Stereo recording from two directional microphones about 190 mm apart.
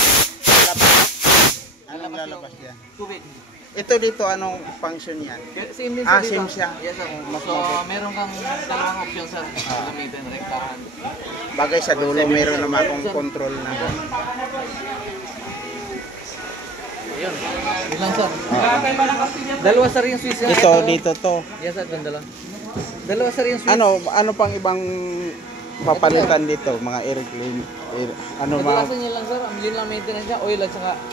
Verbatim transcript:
Anong lalabas yan? Tubig. Ito dito, anong function yan? Same din ah, sa dito. Same siya? Yes, sir. So, meron kang dalawang option, sir. Ah. Gamitin, rektahan. Bagay sa dulo, meron naman akong control na. Ayun. Yun lang, sir. Ah. Dalawa, sir, yung switch. Ito, dito to. Yes, sir. Dalawa. Dalawa, sir, yung switch. Ano, ano pang ibang papalitan dito? Mga air clean? Air, ano ba? Kadalasan niya lang, sir. Ang yun lang maintenance niya. Oil at saka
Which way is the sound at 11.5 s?
20° left (ahead or behind).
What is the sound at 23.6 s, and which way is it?
Speech, 25° left (ahead or behind).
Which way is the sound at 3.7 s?
25° left (ahead or behind).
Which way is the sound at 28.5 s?
20° left (ahead or behind).